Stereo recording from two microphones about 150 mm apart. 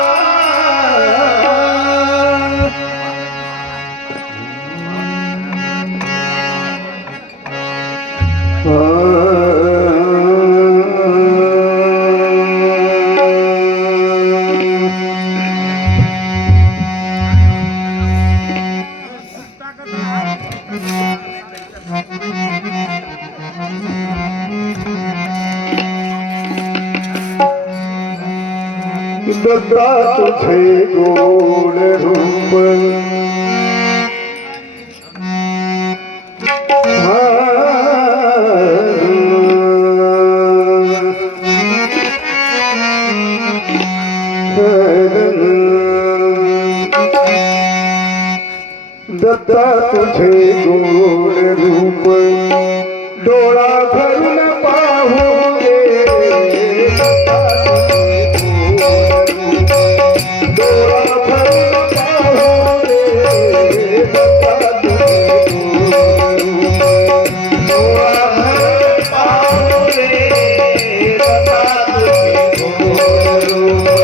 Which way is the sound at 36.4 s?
50° left (ahead or behind).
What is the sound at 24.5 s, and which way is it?
Music, 45° left (ahead or behind).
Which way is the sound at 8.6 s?
40° left (ahead or behind).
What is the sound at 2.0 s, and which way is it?
Music, 30° left (ahead or behind).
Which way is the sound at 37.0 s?
45° left (ahead or behind).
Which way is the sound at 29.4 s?
45° left (ahead or behind).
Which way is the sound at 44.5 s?
45° left (ahead or behind).